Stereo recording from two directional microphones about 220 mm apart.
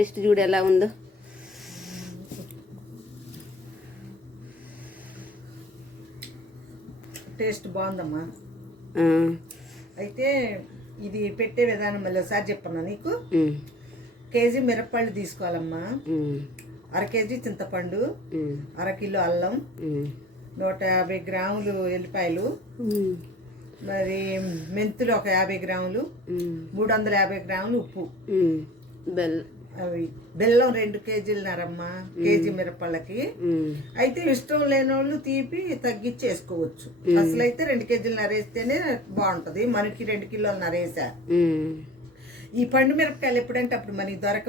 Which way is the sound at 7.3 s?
45° right (ahead or behind).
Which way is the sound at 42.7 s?
50° right (ahead or behind).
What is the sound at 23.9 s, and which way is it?
Speech, 45° right (ahead or behind).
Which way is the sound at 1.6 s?
Centre (ahead or behind).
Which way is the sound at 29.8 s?
45° right (ahead or behind).